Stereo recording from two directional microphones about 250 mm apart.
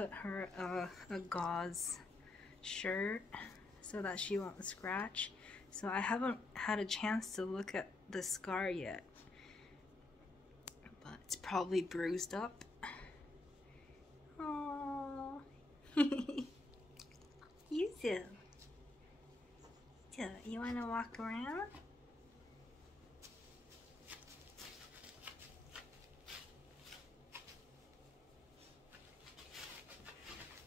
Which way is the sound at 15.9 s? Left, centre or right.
Centre.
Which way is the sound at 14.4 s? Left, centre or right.
Centre.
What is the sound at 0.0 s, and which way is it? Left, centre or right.
A woman's voice, centre.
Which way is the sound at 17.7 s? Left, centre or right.
Centre.